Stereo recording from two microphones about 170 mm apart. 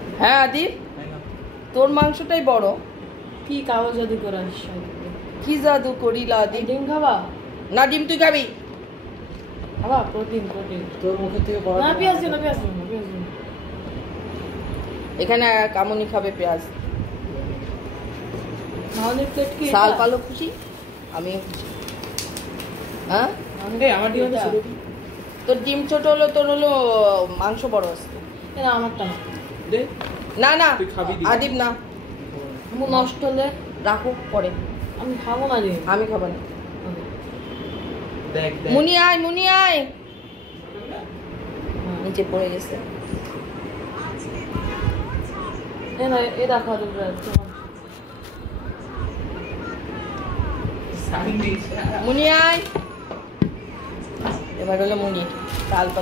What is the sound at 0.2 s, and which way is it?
A woman's voice, 20° right (ahead or behind).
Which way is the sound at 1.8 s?
25° right (ahead or behind).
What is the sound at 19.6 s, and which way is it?
A woman's voice, 25° right (ahead or behind).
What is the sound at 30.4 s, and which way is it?
A woman's voice, 20° right (ahead or behind).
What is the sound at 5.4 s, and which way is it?
A woman's voice, 20° right (ahead or behind).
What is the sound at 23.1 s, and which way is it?
A woman's voice, 20° right (ahead or behind).